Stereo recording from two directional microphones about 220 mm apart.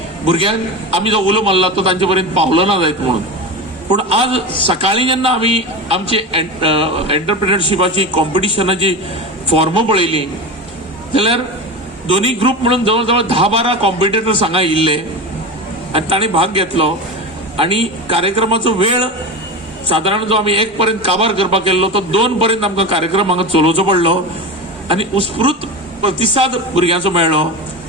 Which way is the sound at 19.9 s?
25° right (ahead or behind).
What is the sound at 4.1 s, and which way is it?
A man's voice, 25° right (ahead or behind).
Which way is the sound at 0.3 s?
25° right (ahead or behind).